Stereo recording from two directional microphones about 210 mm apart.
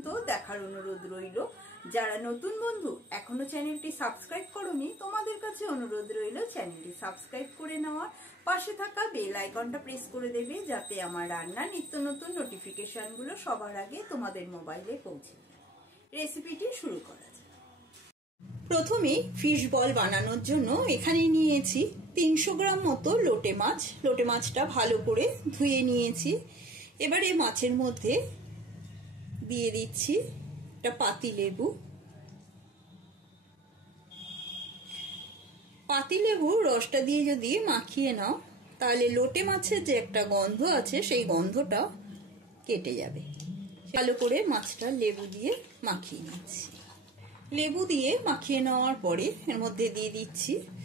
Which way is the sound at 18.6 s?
35° right (ahead or behind).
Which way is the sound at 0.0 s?
10° left (ahead or behind).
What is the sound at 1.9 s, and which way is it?
Speech, 10° left (ahead or behind).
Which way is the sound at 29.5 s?
45° right (ahead or behind).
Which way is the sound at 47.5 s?
30° right (ahead or behind).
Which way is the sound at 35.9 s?
45° right (ahead or behind).